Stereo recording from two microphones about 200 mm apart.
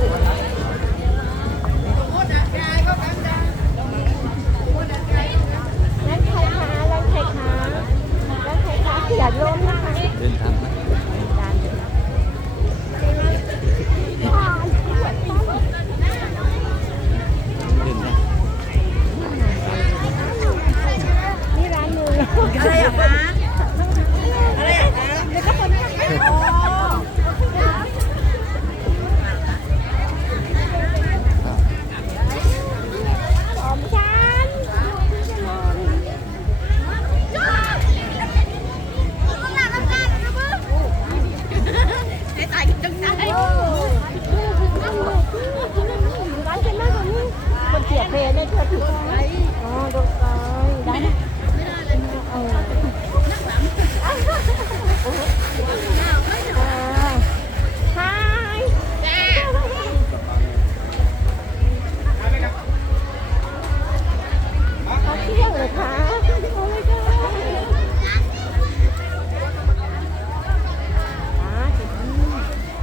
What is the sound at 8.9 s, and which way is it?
Vehicle, 15° right (ahead or behind).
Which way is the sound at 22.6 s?
55° left (ahead or behind).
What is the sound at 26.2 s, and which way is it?
Hubbub, 25° left (ahead or behind).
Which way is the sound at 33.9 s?
35° left (ahead or behind).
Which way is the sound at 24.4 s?
40° left (ahead or behind).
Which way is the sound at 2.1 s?
65° left (ahead or behind).